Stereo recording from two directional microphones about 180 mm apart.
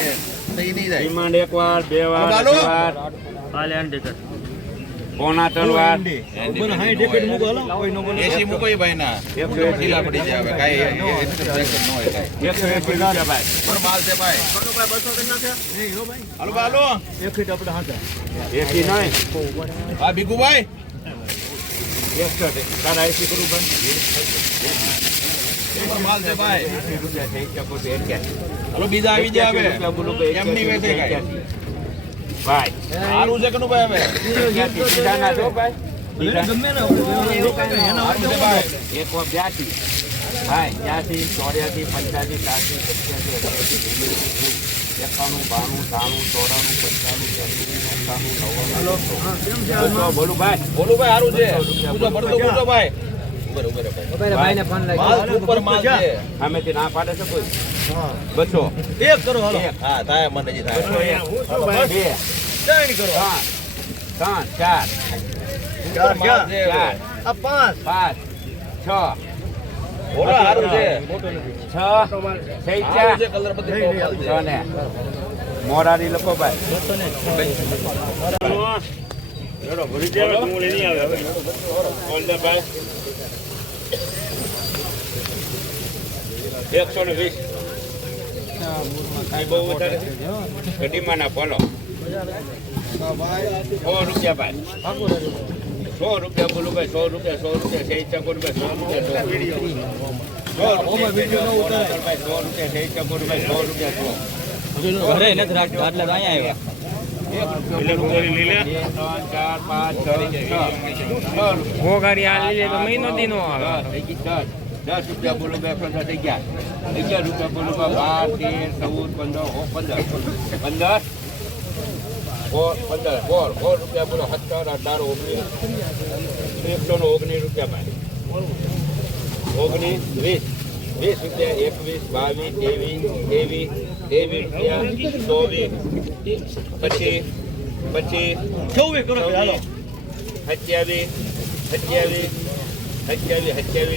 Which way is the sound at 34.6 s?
5° right (ahead or behind).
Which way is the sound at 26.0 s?
45° right (ahead or behind).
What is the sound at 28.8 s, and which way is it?
Speech, 35° right (ahead or behind).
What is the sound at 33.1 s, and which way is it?
Speech, 40° right (ahead or behind).